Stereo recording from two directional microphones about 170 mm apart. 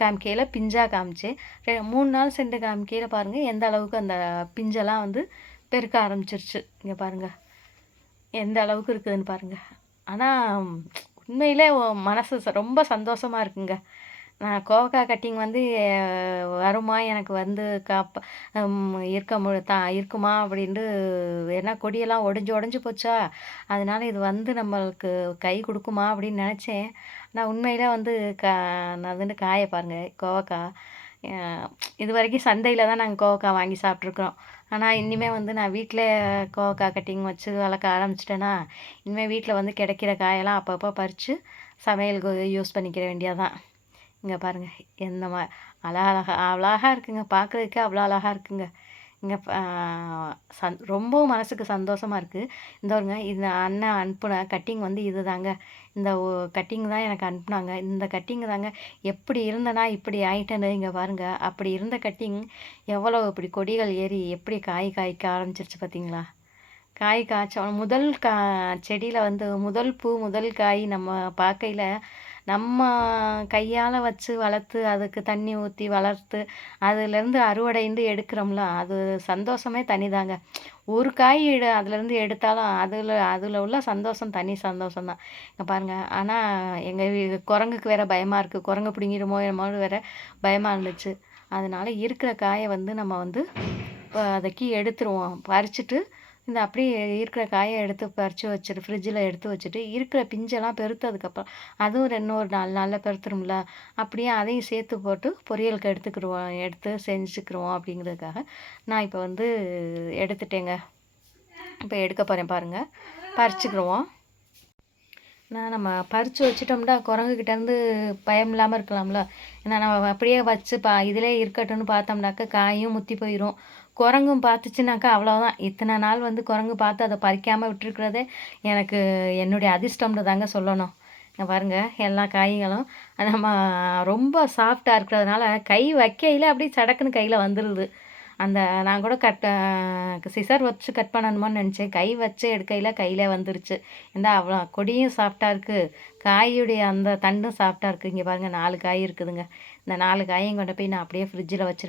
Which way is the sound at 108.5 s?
5° left (ahead or behind).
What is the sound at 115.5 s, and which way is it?
Speech, 20° left (ahead or behind).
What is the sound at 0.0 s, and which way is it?
Speech, 10° left (ahead or behind).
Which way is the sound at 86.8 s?
5° left (ahead or behind).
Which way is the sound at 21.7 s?
10° left (ahead or behind).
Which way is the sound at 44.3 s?
10° left (ahead or behind).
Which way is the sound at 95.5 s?
5° left (ahead or behind).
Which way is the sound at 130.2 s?
15° left (ahead or behind).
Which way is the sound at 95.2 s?
25° left (ahead or behind).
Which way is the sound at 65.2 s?
5° left (ahead or behind).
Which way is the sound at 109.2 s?
5° left (ahead or behind).